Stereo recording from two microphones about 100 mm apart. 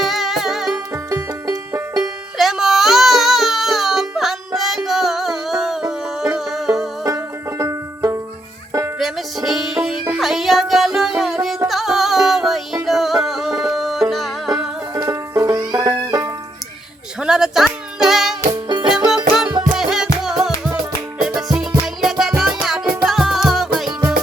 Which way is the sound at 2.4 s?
5° right (ahead or behind).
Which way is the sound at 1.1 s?
35° right (ahead or behind).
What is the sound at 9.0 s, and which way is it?
Music, centre (ahead or behind).